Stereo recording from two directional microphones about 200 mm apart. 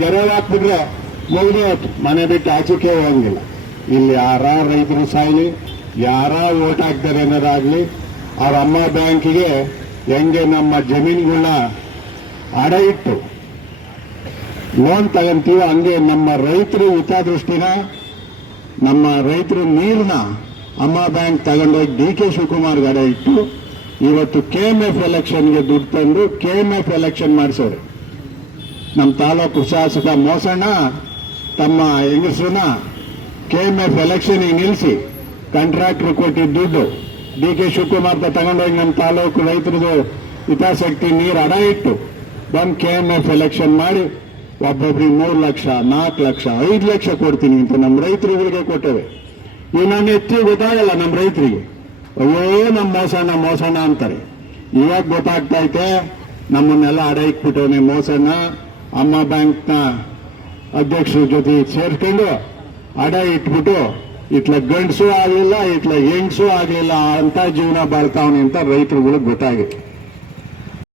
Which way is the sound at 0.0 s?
40° left (ahead or behind).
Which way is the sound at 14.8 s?
40° left (ahead or behind).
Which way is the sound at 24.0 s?
35° left (ahead or behind).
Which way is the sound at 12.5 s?
40° left (ahead or behind).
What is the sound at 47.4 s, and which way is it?
A man's voice, 40° left (ahead or behind).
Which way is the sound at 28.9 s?
40° left (ahead or behind).